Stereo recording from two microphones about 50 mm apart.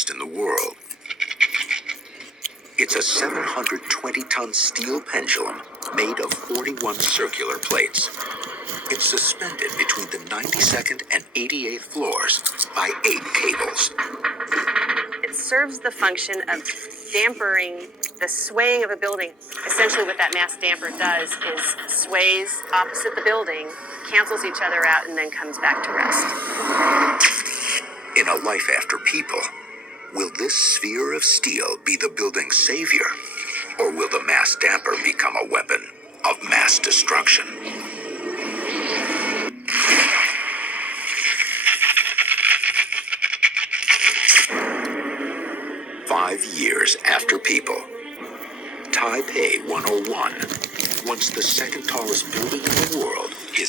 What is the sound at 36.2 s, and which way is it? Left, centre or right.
Speech, centre.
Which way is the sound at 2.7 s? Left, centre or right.
Centre.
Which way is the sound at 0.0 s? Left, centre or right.
Centre.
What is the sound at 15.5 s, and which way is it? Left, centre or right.
Speech, centre.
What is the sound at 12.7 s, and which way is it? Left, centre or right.
Speech, centre.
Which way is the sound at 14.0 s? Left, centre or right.
Centre.